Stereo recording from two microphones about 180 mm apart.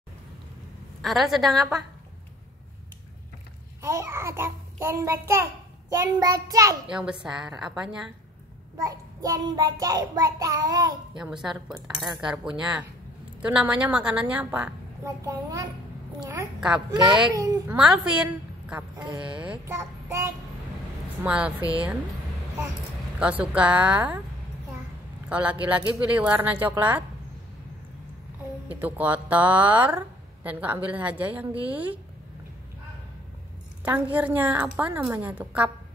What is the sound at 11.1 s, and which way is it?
A woman's voice, 5° right (ahead or behind).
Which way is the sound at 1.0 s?
Centre (ahead or behind).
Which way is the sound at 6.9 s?
5° right (ahead or behind).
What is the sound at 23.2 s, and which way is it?
A woman's voice, 5° right (ahead or behind).